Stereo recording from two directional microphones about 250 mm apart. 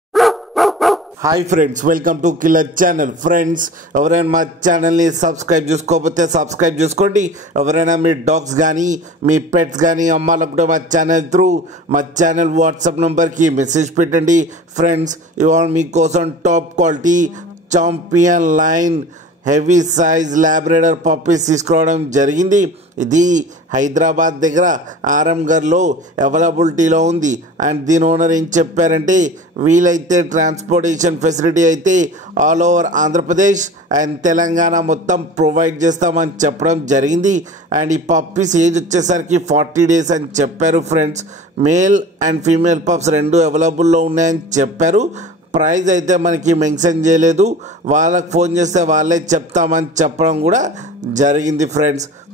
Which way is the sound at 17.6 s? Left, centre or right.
Right.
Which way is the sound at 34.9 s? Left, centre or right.
Right.